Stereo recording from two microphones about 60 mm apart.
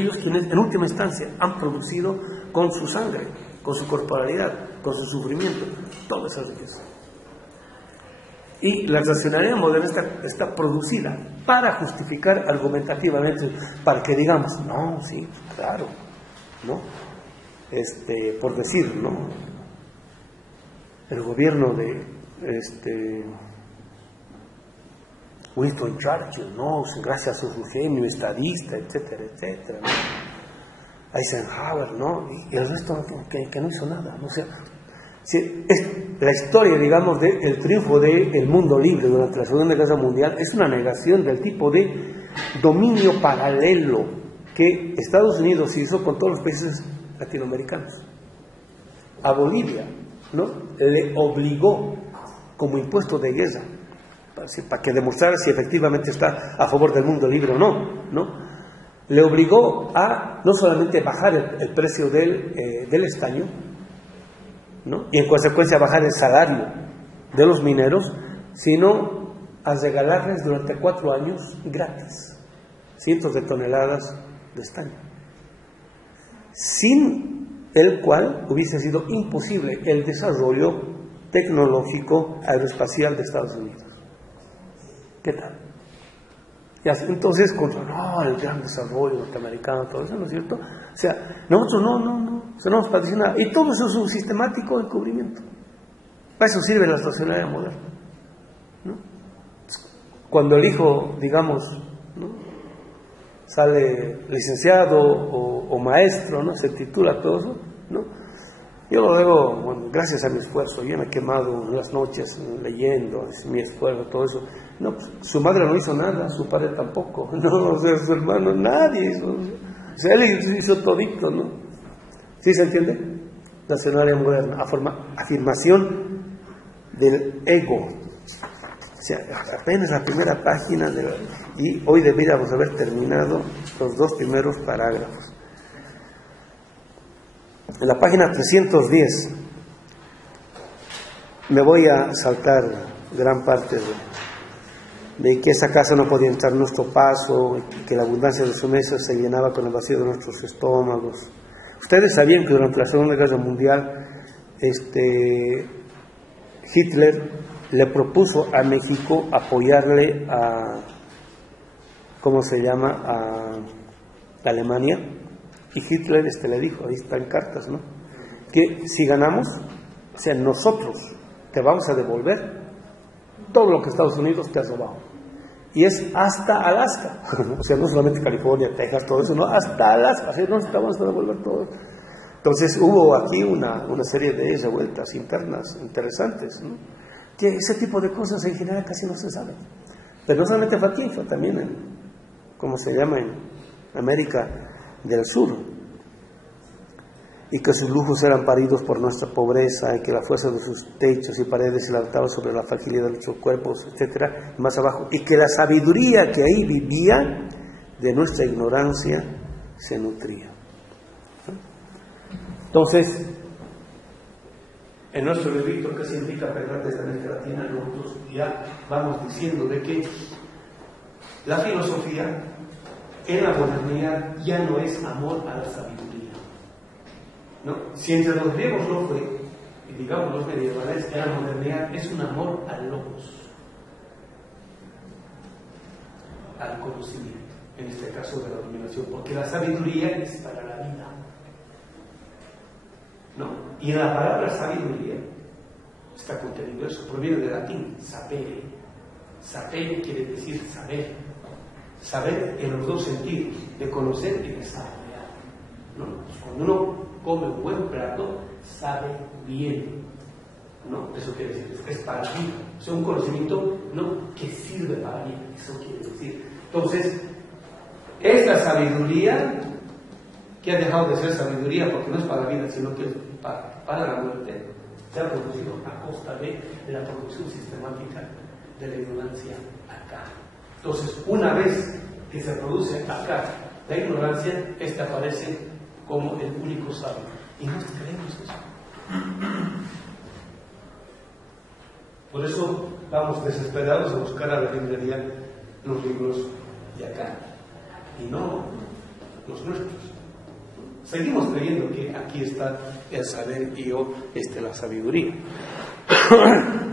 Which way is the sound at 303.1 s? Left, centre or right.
Centre.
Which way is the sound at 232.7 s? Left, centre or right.
Centre.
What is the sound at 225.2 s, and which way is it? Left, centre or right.
A man's voice, centre.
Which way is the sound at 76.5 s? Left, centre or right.
Left.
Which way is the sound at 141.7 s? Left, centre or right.
Left.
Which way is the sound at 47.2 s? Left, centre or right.
Left.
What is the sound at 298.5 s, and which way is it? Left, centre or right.
A man's voice, centre.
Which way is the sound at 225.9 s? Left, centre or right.
Centre.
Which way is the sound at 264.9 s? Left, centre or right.
Centre.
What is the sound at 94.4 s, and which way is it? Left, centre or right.
A man's voice, left.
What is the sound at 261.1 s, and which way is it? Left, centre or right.
A man's voice, right.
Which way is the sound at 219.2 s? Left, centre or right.
Centre.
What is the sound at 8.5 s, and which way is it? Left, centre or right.
A man's voice, left.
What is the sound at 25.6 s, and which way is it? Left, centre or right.
A man's voice, left.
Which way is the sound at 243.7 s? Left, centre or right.
Right.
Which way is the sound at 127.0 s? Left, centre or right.
Left.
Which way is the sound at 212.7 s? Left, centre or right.
Left.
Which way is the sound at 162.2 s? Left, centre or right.
Left.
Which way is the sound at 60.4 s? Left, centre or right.
Left.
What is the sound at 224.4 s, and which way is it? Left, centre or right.
Speech, right.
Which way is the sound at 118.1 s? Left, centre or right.
Left.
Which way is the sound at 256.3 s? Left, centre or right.
Right.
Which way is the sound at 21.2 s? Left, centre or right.
Left.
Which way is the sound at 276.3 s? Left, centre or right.
Centre.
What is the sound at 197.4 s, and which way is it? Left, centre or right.
A man's voice, left.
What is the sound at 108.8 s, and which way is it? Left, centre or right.
A man's voice, left.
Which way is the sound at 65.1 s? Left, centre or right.
Left.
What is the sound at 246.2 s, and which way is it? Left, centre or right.
A man's voice, centre.